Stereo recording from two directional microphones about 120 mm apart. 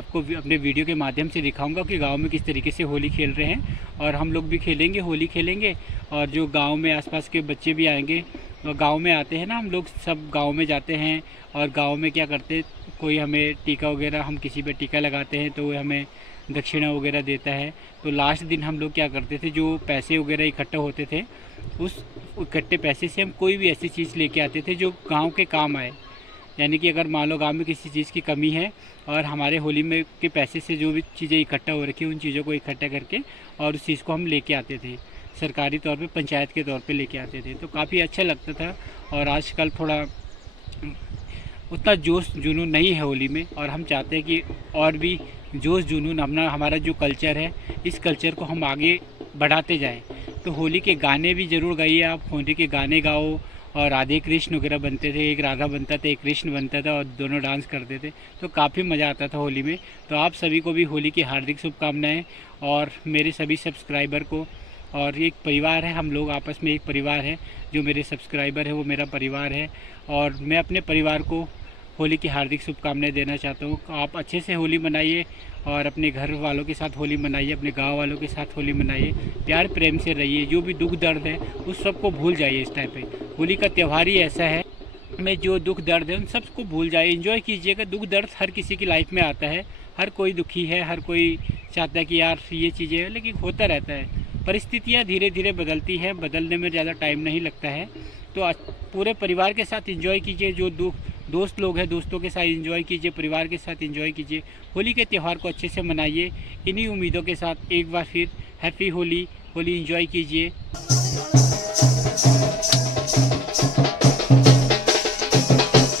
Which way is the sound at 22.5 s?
20° right (ahead or behind).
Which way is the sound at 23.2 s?
25° right (ahead or behind).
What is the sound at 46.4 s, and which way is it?
Speech, 20° right (ahead or behind).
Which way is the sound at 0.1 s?
20° right (ahead or behind).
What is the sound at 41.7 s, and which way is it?
Speech, 25° right (ahead or behind).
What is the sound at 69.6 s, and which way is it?
Speech, 20° right (ahead or behind).